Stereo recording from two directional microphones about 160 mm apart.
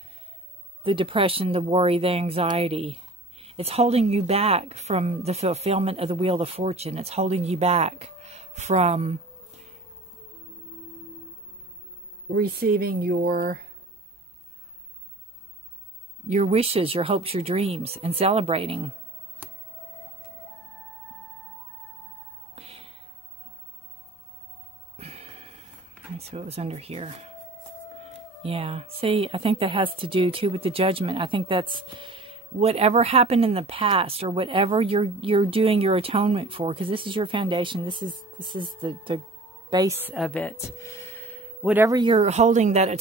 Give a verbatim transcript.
the depression, the worry, the anxiety. It's holding you back from the fulfillment of the Wheel of Fortune. It's holding you back from receiving your your wishes, your hopes, your dreams, and celebrating. So it was under here. Yeah, see, I think that has to do too with the Judgment. I think that's whatever happened in the past, or whatever you're you're doing your atonement for, because this is your foundation. This is this is the, the base of it. Whatever you're holding that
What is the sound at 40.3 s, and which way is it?
Speech, 10° left (ahead or behind).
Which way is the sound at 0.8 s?
35° right (ahead or behind).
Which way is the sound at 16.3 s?
45° right (ahead or behind).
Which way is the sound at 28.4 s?
35° right (ahead or behind).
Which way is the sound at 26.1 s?
40° right (ahead or behind).